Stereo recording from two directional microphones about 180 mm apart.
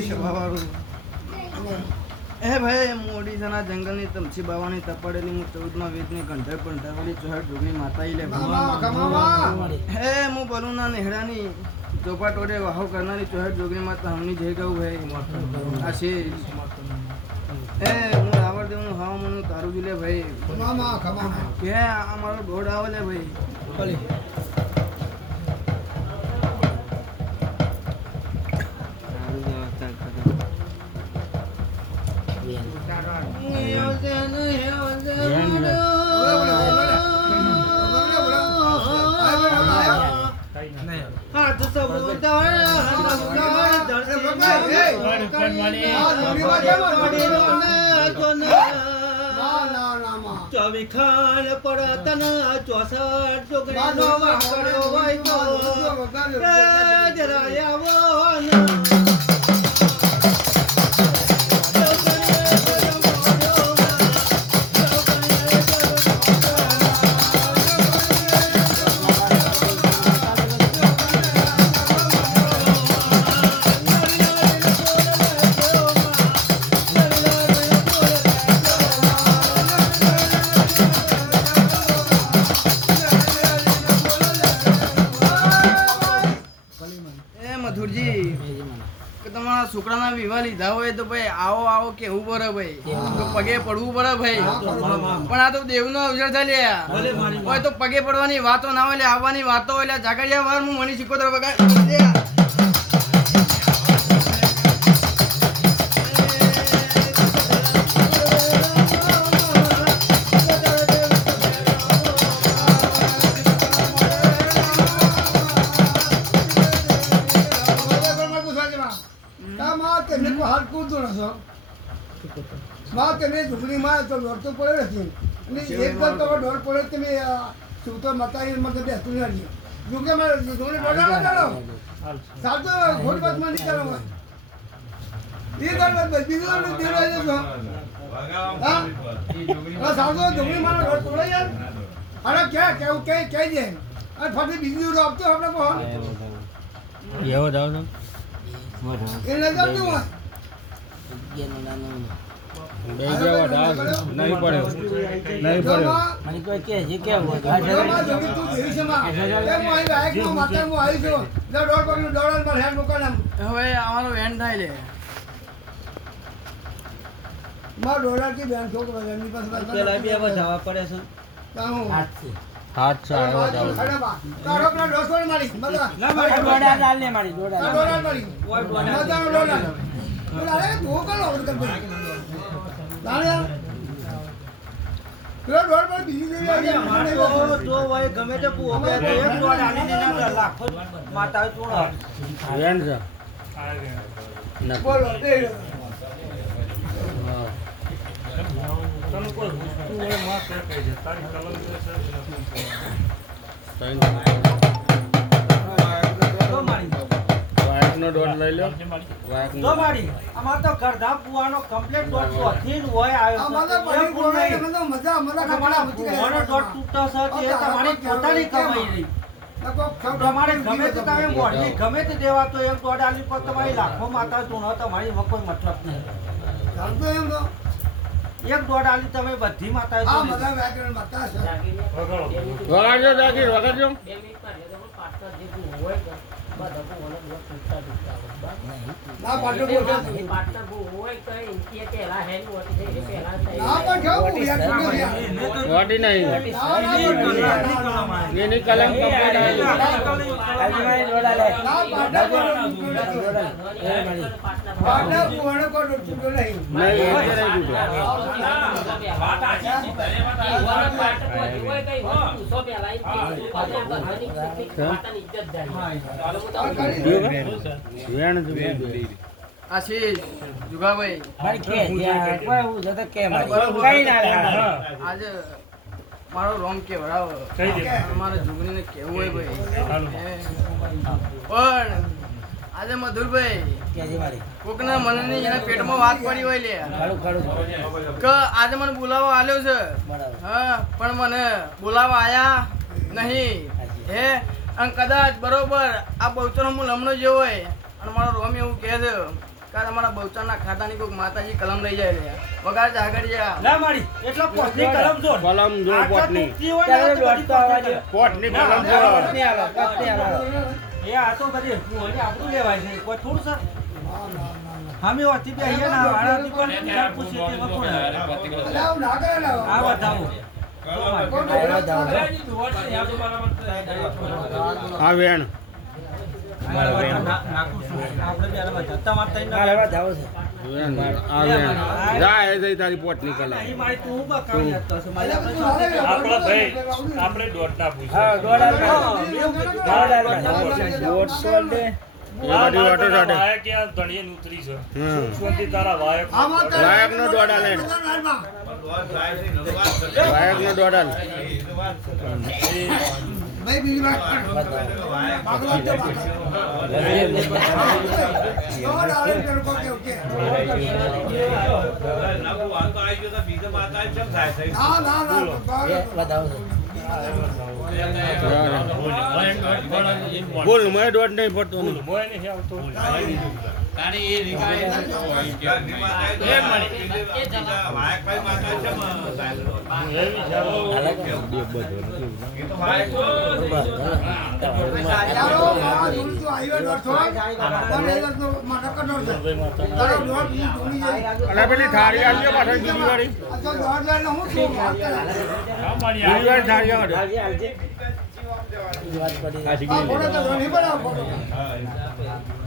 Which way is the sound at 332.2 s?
60° left (ahead or behind).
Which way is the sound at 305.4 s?
50° left (ahead or behind).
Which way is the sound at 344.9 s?
65° left (ahead or behind).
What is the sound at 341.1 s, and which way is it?
Speech, 55° right (ahead or behind).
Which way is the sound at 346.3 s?
30° left (ahead or behind).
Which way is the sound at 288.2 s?
5° right (ahead or behind).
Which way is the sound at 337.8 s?
40° right (ahead or behind).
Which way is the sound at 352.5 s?
25° left (ahead or behind).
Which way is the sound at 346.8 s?
60° left (ahead or behind).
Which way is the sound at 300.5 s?
10° right (ahead or behind).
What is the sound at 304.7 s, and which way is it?
Speech, 25° left (ahead or behind).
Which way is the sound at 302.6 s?
5° right (ahead or behind).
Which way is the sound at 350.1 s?
65° left (ahead or behind).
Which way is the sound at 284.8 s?
5° right (ahead or behind).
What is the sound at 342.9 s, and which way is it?
A man's voice, 60° left (ahead or behind).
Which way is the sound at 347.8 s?
30° left (ahead or behind).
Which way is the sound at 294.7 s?
10° right (ahead or behind).